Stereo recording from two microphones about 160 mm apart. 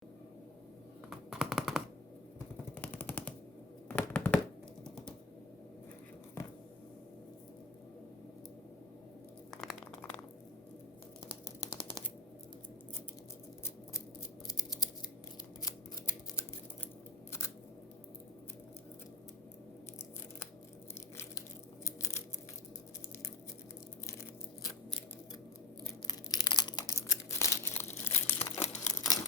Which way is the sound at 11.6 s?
25° left (ahead or behind).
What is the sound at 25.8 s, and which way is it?
Tearing, 25° left (ahead or behind).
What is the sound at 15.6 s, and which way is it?
Scissors, 20° left (ahead or behind).